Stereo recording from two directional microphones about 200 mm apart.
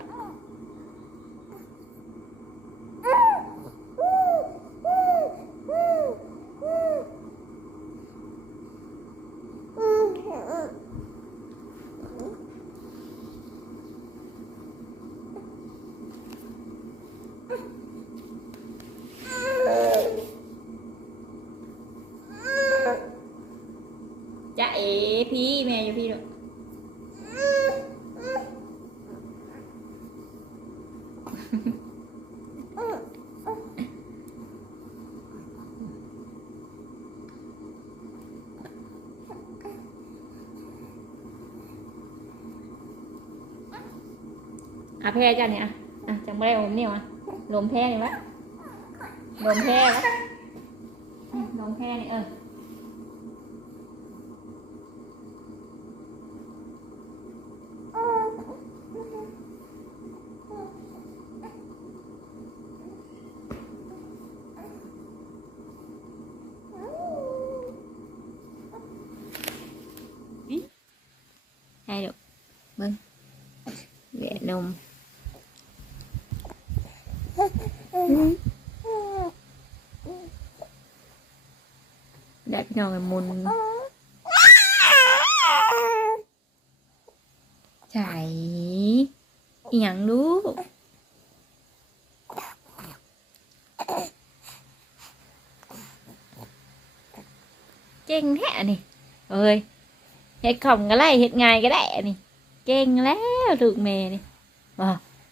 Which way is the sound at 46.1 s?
35° right (ahead or behind).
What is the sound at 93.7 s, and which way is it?
Crying, 10° left (ahead or behind).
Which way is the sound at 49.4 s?
5° right (ahead or behind).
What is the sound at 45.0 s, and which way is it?
A woman's voice, 45° right (ahead or behind).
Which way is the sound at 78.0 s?
10° left (ahead or behind).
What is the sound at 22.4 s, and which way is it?
Baby cry, 10° right (ahead or behind).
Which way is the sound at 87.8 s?
5° left (ahead or behind).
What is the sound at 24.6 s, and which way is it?
A woman's voice, 55° right (ahead or behind).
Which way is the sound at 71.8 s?
5° left (ahead or behind).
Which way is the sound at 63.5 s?
15° left (ahead or behind).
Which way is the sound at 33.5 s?
10° right (ahead or behind).